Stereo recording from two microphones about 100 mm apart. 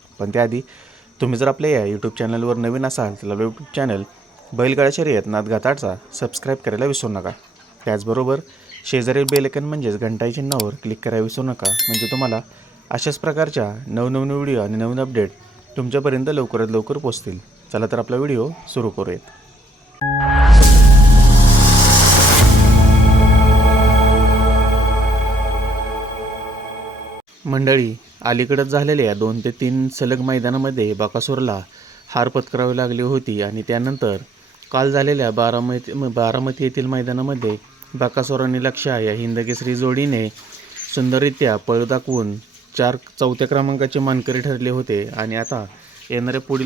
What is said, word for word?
पण त्याआधी तुम्ही जर आपल्या या यूट्यूब चॅनलवर नवीन असाल तर यूट्यूब चॅनल बैलगाडा शर्यत नादगाताचा सबस्क्राईब करायला विसरू नका. त्याचबरोबर शेजारील बेल आयकॉन म्हणजेच घंटाई चिन्हावर क्लिक करायला विसरू नका, म्हणजे तुम्हाला अशाच प्रकारच्या नवनवीन व्हिडिओ आणि नवीन अपडेट तुमच्यापर्यंत लवकरात लवकर पोहोचतील. चला तर आपला व्हिडिओ सुरू करूयात. मंडळी, अलीकडंच झालेल्या दोन ते तीन सलग मैदानामध्ये बकासूरला हार पत्करावी लागली होती आणि त्यानंतर काल झालेल्या बारामती बारामती येथील मैदानामध्ये बकासूर आणि लक्ष्या या हिंदकेसरी जोडीने सुंदररित्या पळ दाखवून चार चौथ्या क्रमांकाचे मानकरी ठरले होते. आणि आता येणाऱ्या पुढील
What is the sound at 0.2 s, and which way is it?
Speech, 20° right (ahead or behind).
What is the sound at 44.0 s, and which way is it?
Speech, 45° right (ahead or behind).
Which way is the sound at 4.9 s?
30° right (ahead or behind).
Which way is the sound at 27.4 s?
35° right (ahead or behind).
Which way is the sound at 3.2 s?
10° right (ahead or behind).